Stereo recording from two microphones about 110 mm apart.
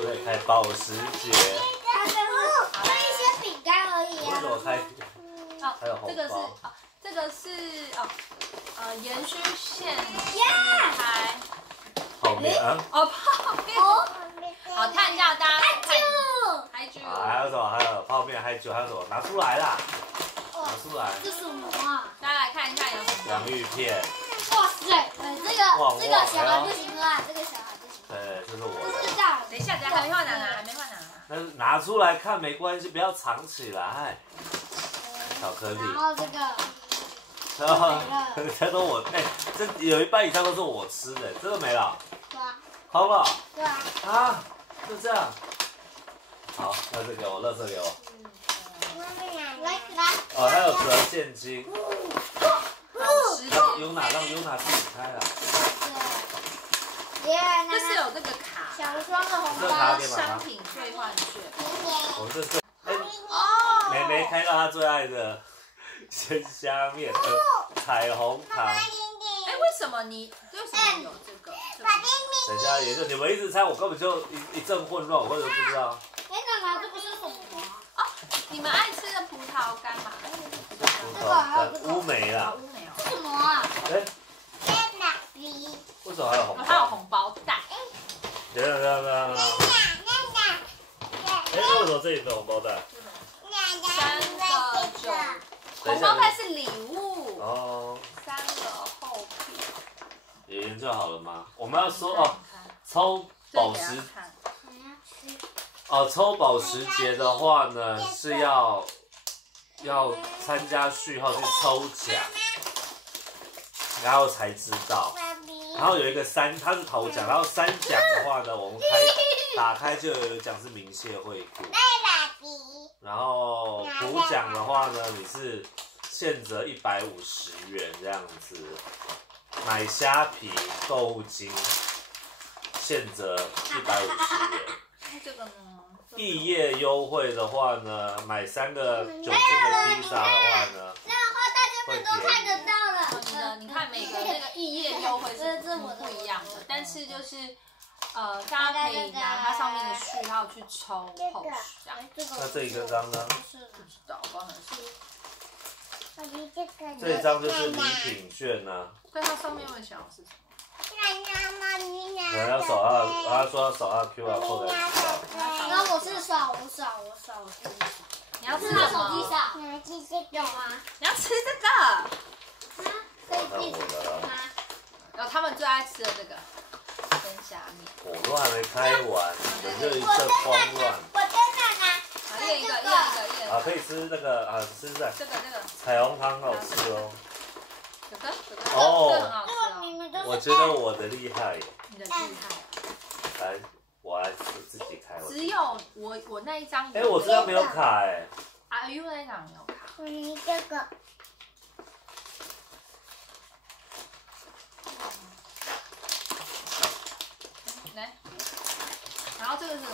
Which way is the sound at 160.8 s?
15° right (ahead or behind).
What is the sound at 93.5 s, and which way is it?
Hands, 5° right (ahead or behind).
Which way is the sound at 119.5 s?
30° left (ahead or behind).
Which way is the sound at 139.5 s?
Centre (ahead or behind).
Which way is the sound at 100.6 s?
25° left (ahead or behind).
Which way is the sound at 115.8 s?
20° left (ahead or behind).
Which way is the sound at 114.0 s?
25° left (ahead or behind).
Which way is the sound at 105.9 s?
30° left (ahead or behind).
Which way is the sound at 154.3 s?
Centre (ahead or behind).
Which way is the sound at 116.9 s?
20° left (ahead or behind).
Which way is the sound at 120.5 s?
40° left (ahead or behind).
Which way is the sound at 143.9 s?
Centre (ahead or behind).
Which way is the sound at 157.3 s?
25° left (ahead or behind).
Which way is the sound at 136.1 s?
20° left (ahead or behind).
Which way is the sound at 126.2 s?
25° left (ahead or behind).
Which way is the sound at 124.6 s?
35° left (ahead or behind).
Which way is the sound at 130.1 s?
30° right (ahead or behind).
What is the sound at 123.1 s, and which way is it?
Speech, 25° left (ahead or behind).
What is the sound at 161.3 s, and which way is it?
Child singing, 5° right (ahead or behind).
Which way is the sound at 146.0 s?
Centre (ahead or behind).